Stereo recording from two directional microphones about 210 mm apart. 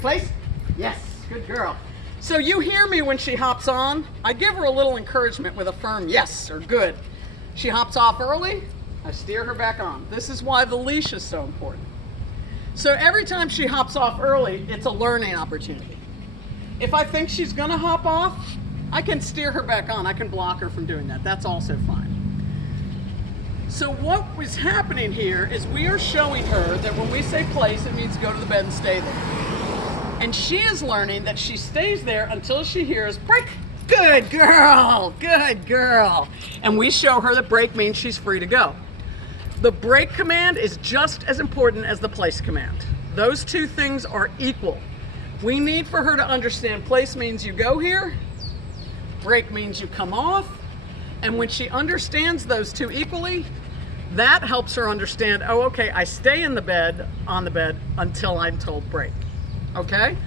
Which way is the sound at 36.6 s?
25° right (ahead or behind).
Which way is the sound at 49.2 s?
20° right (ahead or behind).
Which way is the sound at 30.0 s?
25° right (ahead or behind).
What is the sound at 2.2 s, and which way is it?
A woman's voice, 15° right (ahead or behind).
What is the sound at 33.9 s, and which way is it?
Speech, 35° right (ahead or behind).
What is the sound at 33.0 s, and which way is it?
Speech, 15° right (ahead or behind).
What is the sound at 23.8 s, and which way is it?
A woman's voice, 20° right (ahead or behind).